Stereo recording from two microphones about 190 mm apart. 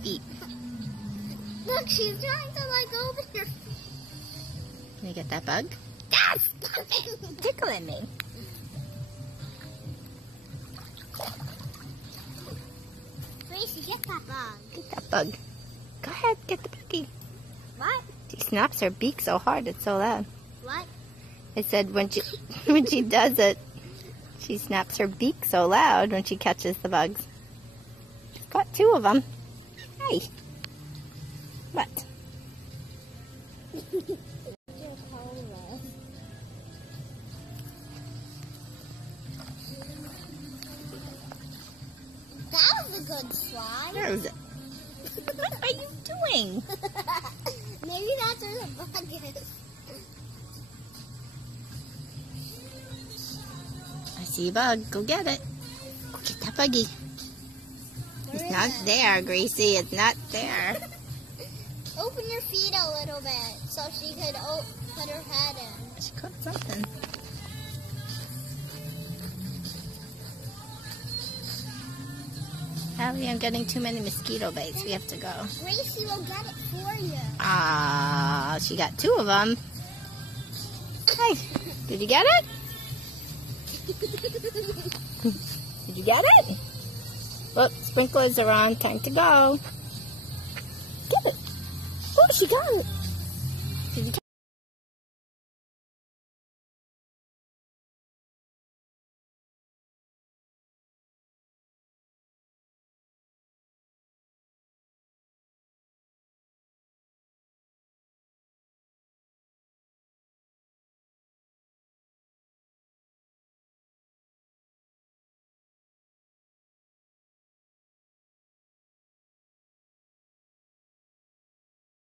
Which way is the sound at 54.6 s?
5° left (ahead or behind).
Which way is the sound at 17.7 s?
20° right (ahead or behind).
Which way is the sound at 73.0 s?
Centre (ahead or behind).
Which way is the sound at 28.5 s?
5° left (ahead or behind).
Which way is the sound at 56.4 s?
5° left (ahead or behind).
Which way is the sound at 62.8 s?
5° left (ahead or behind).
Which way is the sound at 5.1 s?
10° right (ahead or behind).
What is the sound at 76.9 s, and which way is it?
Speech, 5° left (ahead or behind).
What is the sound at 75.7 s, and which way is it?
A child's voice, 15° left (ahead or behind).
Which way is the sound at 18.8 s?
5° left (ahead or behind).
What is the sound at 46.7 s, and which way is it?
A child's voice, 15° left (ahead or behind).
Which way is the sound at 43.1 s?
20° left (ahead or behind).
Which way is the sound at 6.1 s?
Centre (ahead or behind).